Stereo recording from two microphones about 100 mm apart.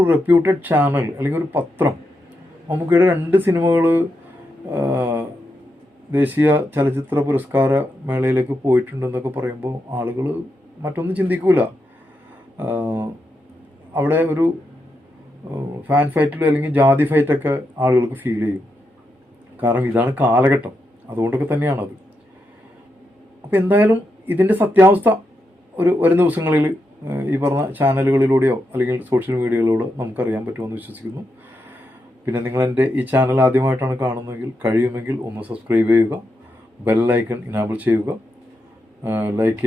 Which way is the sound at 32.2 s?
20° right (ahead or behind).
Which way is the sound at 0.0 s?
20° right (ahead or behind).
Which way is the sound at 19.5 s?
15° right (ahead or behind).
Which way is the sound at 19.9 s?
20° right (ahead or behind).